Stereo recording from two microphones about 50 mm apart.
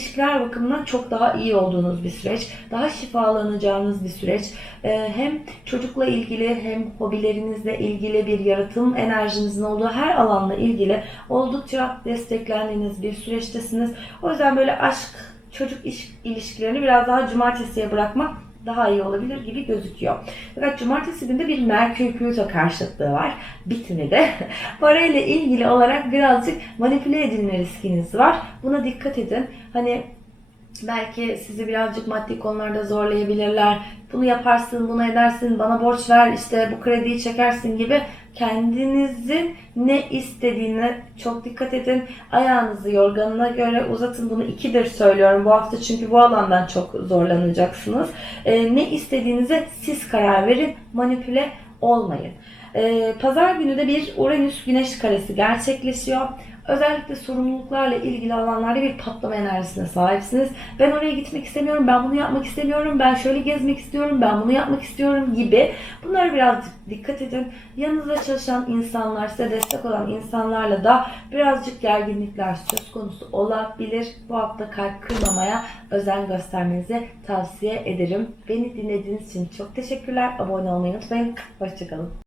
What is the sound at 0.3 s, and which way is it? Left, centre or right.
Speech, centre.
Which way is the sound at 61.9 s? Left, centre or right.
Centre.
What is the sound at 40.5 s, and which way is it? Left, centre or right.
A woman's voice, centre.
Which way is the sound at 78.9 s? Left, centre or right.
Centre.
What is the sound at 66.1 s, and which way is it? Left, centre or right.
A woman's voice, centre.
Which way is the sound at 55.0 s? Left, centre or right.
Centre.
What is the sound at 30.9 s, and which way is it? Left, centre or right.
A woman's voice, centre.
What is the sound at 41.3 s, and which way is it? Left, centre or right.
Speech, centre.